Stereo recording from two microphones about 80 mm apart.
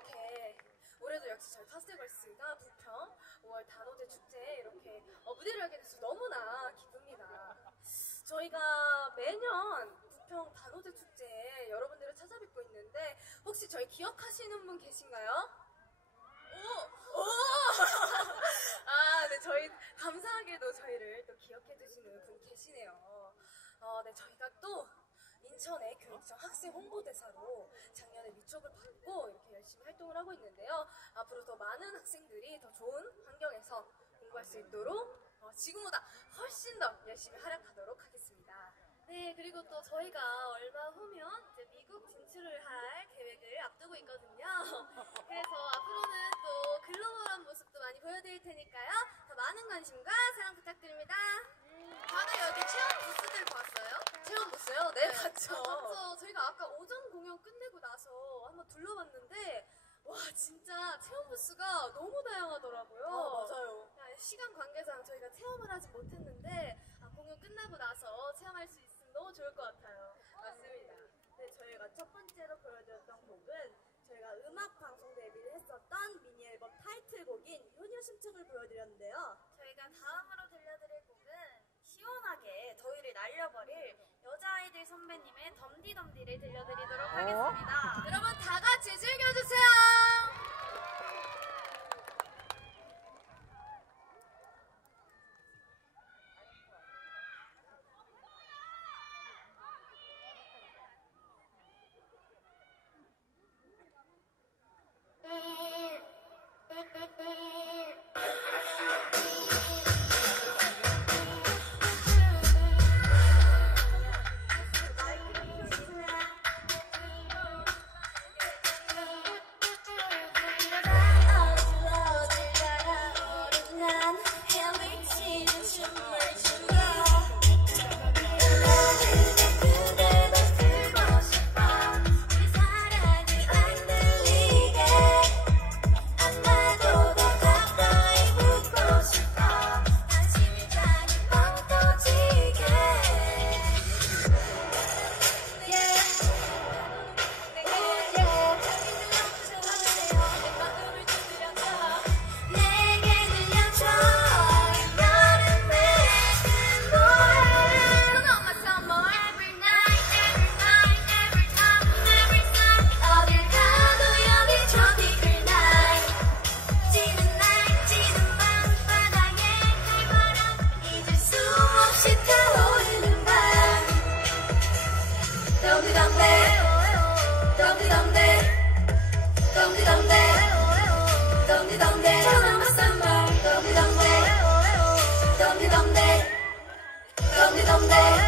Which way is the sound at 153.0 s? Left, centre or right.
Left.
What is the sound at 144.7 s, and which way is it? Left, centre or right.
Music, centre.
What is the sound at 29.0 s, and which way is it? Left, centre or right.
A woman's voice, left.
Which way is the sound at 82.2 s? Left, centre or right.
Left.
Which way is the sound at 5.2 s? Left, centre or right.
Centre.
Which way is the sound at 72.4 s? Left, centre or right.
Centre.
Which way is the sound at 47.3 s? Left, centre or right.
Left.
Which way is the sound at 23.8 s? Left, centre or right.
Left.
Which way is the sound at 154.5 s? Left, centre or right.
Left.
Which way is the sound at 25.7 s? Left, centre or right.
Left.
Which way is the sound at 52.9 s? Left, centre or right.
Left.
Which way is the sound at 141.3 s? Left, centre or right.
Centre.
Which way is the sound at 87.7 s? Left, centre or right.
Left.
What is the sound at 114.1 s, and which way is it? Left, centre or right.
Music, centre.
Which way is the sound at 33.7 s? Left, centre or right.
Left.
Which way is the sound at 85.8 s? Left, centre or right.
Left.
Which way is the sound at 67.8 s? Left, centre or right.
Left.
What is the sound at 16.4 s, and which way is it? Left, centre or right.
Laughter, left.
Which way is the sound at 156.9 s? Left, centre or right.
Left.